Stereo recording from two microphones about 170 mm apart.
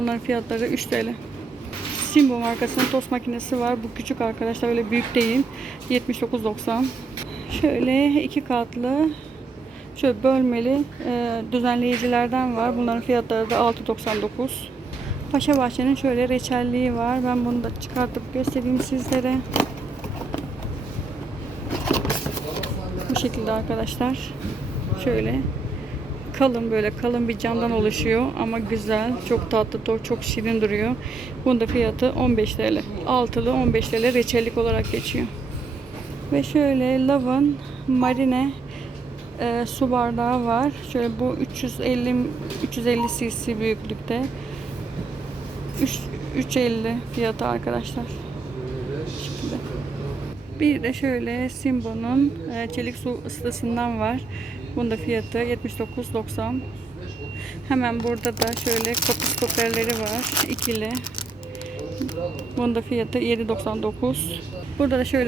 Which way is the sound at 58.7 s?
30° left (ahead or behind).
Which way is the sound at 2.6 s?
Centre (ahead or behind).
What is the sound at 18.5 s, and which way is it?
Speech, centre (ahead or behind).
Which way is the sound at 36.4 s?
Centre (ahead or behind).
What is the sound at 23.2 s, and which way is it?
Speech, centre (ahead or behind).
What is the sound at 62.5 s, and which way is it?
Speech, centre (ahead or behind).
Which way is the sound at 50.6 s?
Centre (ahead or behind).